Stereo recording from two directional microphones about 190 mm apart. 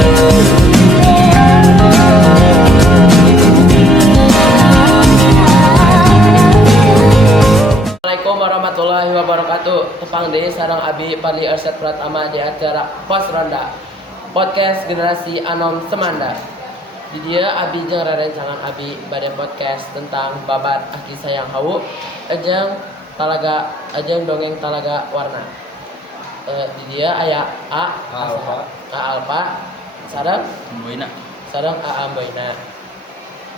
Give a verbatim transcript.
Assalamualaikum warahmatullahi wabarakatuh. Tepang deui sareng Abi Fadli Arsyad Pratama di acara Pos Ronda Podcast Generasi Anom Semanda. Di dia Abi jeung rarencangan Abi bade podcast tentang babat Aki Sayang Hawu jeung talaga jeung dongeng Talaga Warna. E, di dia aya A Alfa, A Alfa, sareng Amboina, sareng A Amboina.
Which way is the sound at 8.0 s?
25° right (ahead or behind).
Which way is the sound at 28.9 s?
25° right (ahead or behind).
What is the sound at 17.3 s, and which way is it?
A man's voice, 25° right (ahead or behind).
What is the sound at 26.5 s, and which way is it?
A man's voice, 25° right (ahead or behind).